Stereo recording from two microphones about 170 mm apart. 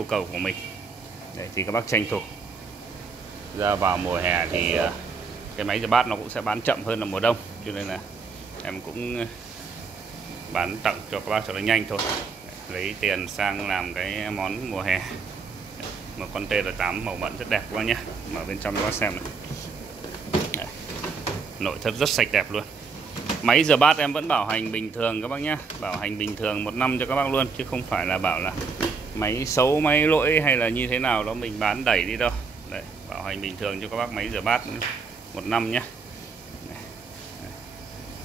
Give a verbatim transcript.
nhu cầu của mình. Đấy, thì các bác tranh thủ ra vào mùa hè thì uh, cái máy rửa bát nó cũng sẽ bán chậm hơn là mùa đông, cho nên là em cũng bán tặng cho các bác cho nó nhanh thôi, lấy tiền sang làm cái món mùa hè. Một con T R tám màu mận rất đẹp các bác nhé, mở bên trong các bác xem này. Đấy, nội thất rất sạch đẹp luôn. Máy rửa bát em vẫn bảo hành bình thường các bác nhé, bảo hành bình thường một năm cho các bác luôn, chứ không phải là bảo là máy xấu, máy lỗi hay là như thế nào đó mình bán đẩy đi đâu. Đấy, bảo hành bình thường cho các bác máy rửa bát một năm nhé.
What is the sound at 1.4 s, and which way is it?
Speech, 20° left (ahead or behind).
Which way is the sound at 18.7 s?
15° left (ahead or behind).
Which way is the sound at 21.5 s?
Centre (ahead or behind).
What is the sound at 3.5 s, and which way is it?
Speech, 15° right (ahead or behind).